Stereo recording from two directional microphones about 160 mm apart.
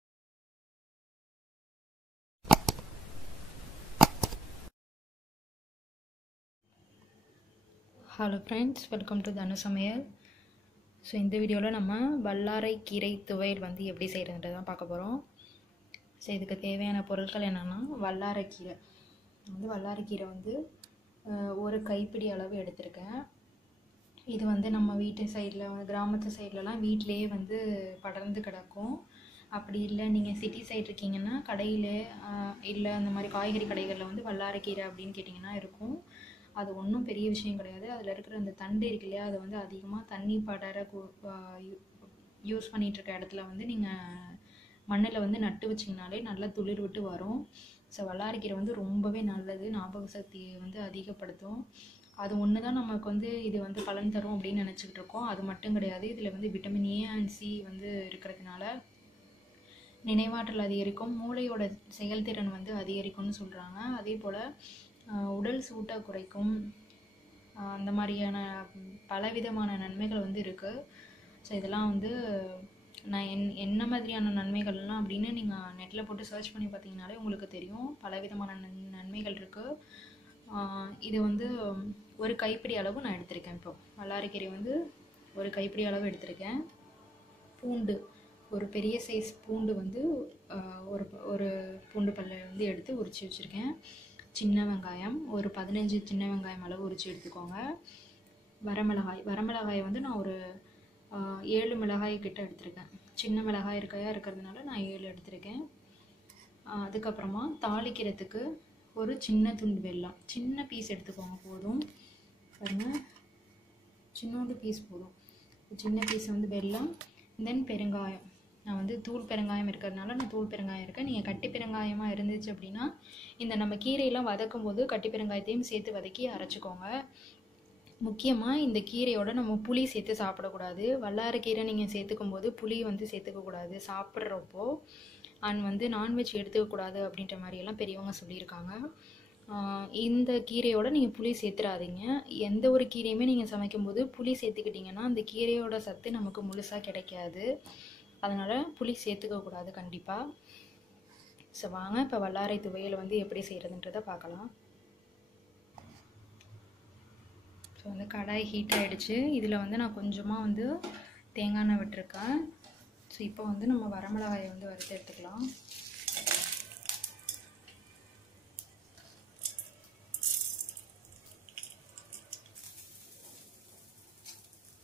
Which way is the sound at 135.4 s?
5° left (ahead or behind).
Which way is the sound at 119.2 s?
5° left (ahead or behind).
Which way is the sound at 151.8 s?
10° left (ahead or behind).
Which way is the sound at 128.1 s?
5° left (ahead or behind).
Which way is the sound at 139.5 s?
10° left (ahead or behind).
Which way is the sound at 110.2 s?
65° left (ahead or behind).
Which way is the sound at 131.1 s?
Centre (ahead or behind).